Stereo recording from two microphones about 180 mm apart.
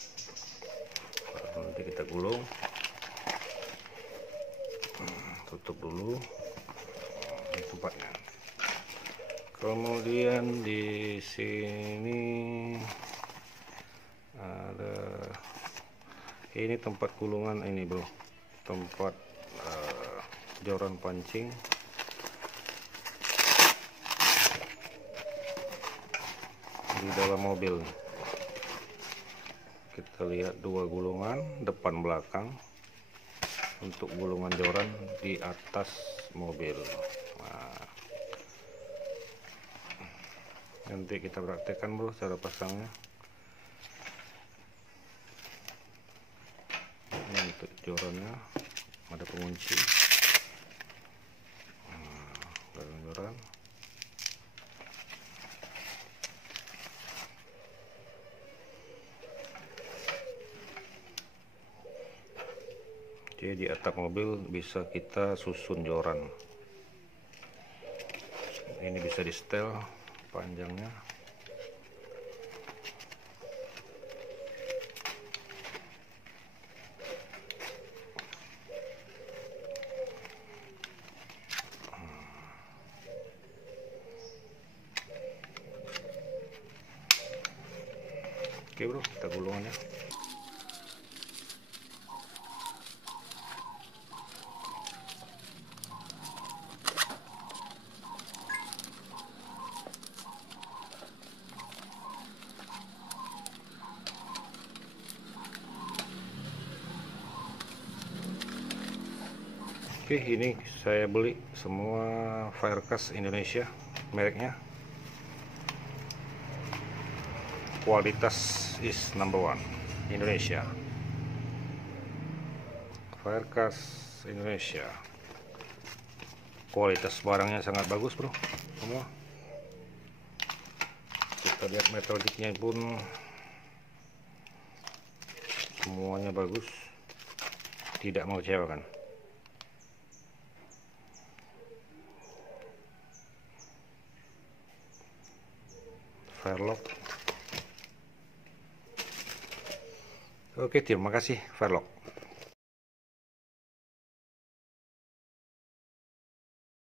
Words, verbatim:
Nanti kita gulung, tutup dulu di tempatnya. Kemudian di sini ada ini tempat gulungan ini bro, tempat uh, joran pancing. Di dalam mobil kita lihat dua gulungan depan belakang untuk gulungan joran di atas mobil. Nah, nanti kita praktekkan bro cara pasangnya. Ini untuk jorannya ada pengunci. Nah, joran. Jadi di atap mobil bisa kita susun joran. Ini bisa di setel panjangnya. Oke bro, kita gulungannya. Oke, ini saya beli semua Firecast Indonesia mereknya. Kualitas is number one Indonesia. Firecast Indonesia. Kualitas barangnya sangat bagus bro semua. Kita lihat metodiknya pun semuanya bagus, tidak mengecewakan. Firelock. Oke, terima kasih Firelock.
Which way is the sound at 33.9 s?
5° right (ahead or behind).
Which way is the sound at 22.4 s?
10° left (ahead or behind).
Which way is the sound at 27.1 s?
Centre (ahead or behind).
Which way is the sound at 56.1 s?
Centre (ahead or behind).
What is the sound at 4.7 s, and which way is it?
Pigeon, 15° left (ahead or behind).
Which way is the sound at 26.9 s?
20° left (ahead or behind).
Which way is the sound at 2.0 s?
15° left (ahead or behind).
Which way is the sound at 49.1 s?
Centre (ahead or behind).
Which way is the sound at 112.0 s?
5° left (ahead or behind).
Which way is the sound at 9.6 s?
5° left (ahead or behind).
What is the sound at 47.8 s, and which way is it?
Speech, 5° right (ahead or behind).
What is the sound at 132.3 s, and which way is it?
Speech, centre (ahead or behind).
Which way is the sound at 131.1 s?
30° left (ahead or behind).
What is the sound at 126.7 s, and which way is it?
Speech, 5° left (ahead or behind).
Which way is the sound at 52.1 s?
5° right (ahead or behind).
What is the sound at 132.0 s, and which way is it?
Speech, 15° left (ahead or behind).